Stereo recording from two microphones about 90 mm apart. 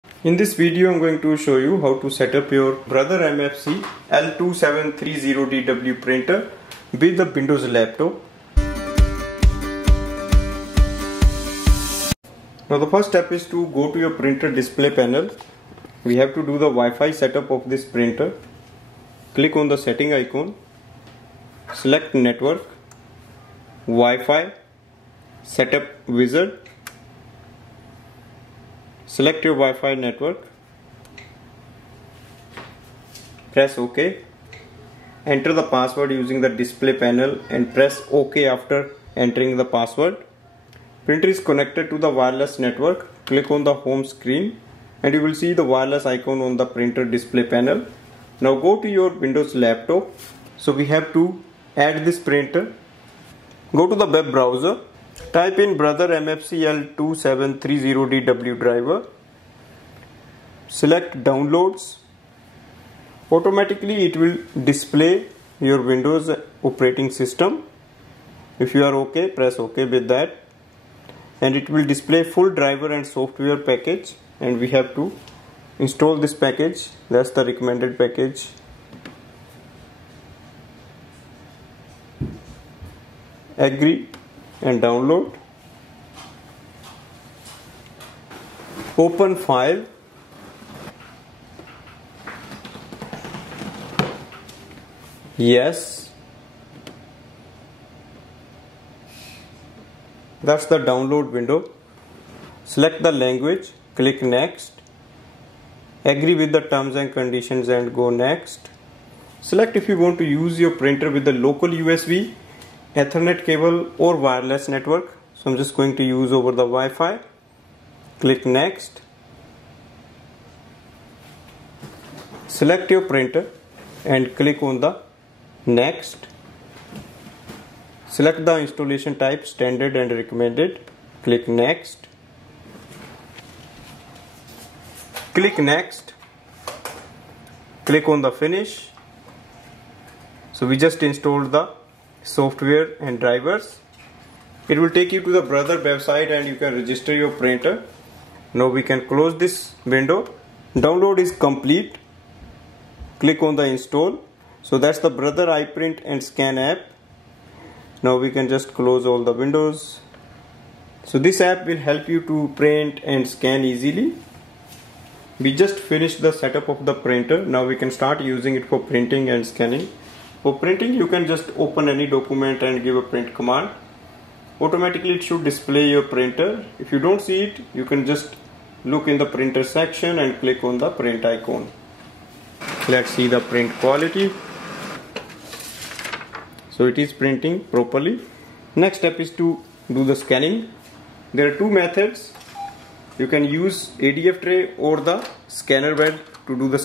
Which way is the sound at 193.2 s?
40° left (ahead or behind).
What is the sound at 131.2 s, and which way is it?
Speech, 30° left (ahead or behind).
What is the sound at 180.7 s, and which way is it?
Speech, 30° left (ahead or behind).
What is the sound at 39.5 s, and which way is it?
Speech, 55° left (ahead or behind).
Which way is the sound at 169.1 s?
40° left (ahead or behind).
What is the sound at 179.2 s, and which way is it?
Speech, 30° left (ahead or behind).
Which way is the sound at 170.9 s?
25° left (ahead or behind).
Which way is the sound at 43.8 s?
40° left (ahead or behind).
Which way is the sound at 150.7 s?
40° left (ahead or behind).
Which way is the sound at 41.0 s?
40° left (ahead or behind).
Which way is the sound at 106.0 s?
35° left (ahead or behind).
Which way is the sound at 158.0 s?
40° left (ahead or behind).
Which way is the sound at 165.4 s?
60° left (ahead or behind).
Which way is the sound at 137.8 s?
35° right (ahead or behind).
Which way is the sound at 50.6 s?
45° right (ahead or behind).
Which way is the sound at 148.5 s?
35° right (ahead or behind).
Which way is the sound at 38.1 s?
40° left (ahead or behind).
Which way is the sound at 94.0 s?
40° left (ahead or behind).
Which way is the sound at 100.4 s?
30° left (ahead or behind).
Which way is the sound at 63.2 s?
15° left (ahead or behind).